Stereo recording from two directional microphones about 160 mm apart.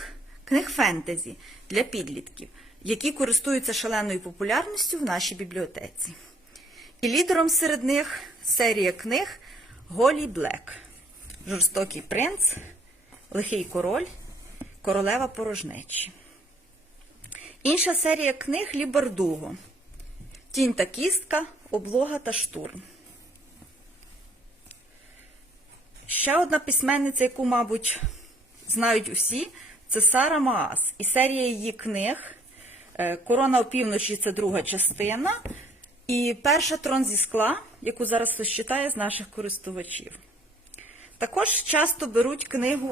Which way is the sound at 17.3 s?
10° right (ahead or behind).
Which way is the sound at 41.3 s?
10° right (ahead or behind).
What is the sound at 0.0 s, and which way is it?
Speech, centre (ahead or behind).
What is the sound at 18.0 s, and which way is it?
A woman's voice, 10° right (ahead or behind).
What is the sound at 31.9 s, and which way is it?
A woman's voice, 10° right (ahead or behind).